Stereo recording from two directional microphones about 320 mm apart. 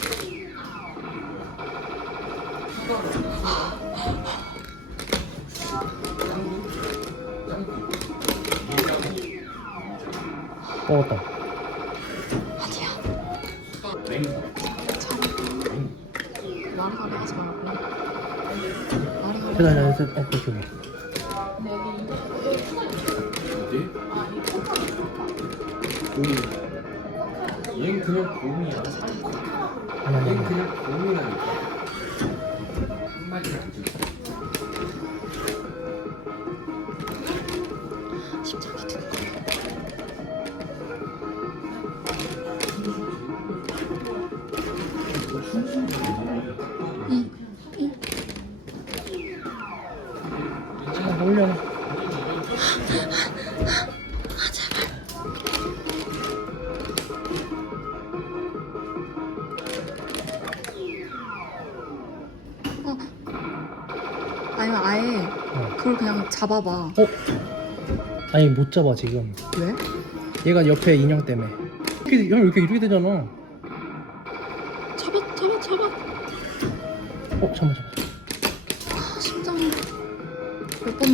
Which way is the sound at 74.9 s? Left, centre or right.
Centre.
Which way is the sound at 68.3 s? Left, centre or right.
Right.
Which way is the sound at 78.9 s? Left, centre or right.
Centre.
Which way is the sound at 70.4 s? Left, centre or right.
Right.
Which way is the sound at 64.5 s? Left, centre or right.
Centre.